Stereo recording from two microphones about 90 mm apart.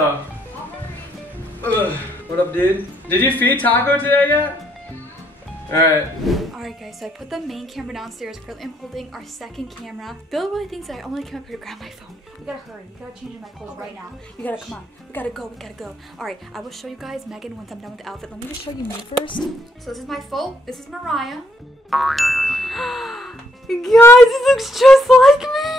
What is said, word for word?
Uh, uh, what up, dude? Did you feed Taco today yet? Alright. Alright guys, so I put the main camera downstairs. Currently I'm holding our second camera. Bill really thinks that I only came up here to grab my phone. We gotta hurry. We gotta change my clothes right now. You gotta come on. We gotta go. We gotta go. Alright, I will show you guys Megan once I'm done with the outfit. Let me just show you me first. So this is my full. This is Mariah. Guys, it looks just like me.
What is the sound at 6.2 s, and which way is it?
A woman's voice, centre (ahead or behind).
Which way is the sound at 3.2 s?
20° left (ahead or behind).